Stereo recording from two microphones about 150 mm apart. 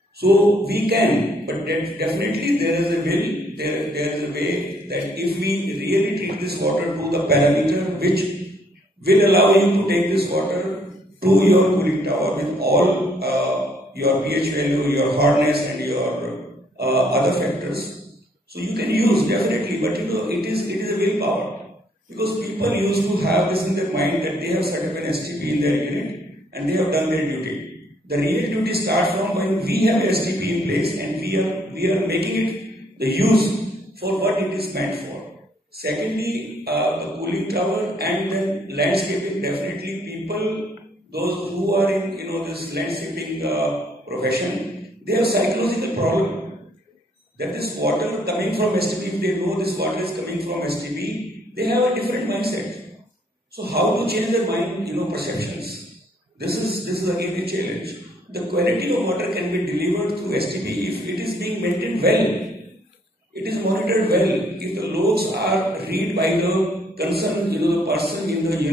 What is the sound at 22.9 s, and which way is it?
A man's voice, 90° right.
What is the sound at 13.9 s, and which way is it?
A man's voice, 90° right.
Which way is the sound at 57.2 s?
90° right.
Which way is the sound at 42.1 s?
90° right.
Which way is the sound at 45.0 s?
90° right.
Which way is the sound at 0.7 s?
90° right.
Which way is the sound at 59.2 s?
90° right.